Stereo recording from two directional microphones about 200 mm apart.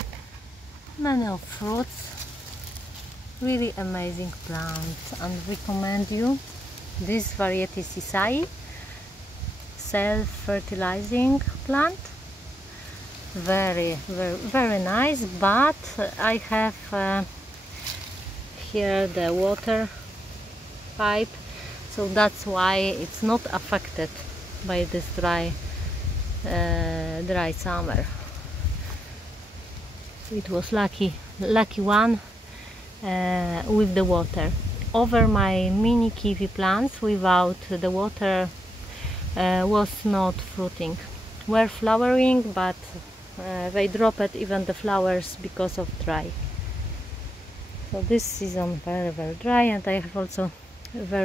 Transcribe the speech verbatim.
many of fruits. Really amazing plant, and recommend you this variety Sisai, self-fertilizing plant. Very, very, very nice. But I have uh, here the water pipe, so that's why it's not affected by this dry, uh, dry summer. It was lucky, lucky one. Uh, with the water. Over my mini kiwi plants without the water uh, was not fruiting. Were flowering, but uh, they dropped even the flowers because of dry. So this season very very dry, and I have also very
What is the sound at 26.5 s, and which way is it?
Speech, centre (ahead or behind).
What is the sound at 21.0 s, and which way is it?
Speech, centre (ahead or behind).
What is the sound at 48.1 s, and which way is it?
Speech, centre (ahead or behind).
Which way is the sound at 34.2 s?
Centre (ahead or behind).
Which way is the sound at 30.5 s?
5° right (ahead or behind).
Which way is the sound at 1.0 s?
15° left (ahead or behind).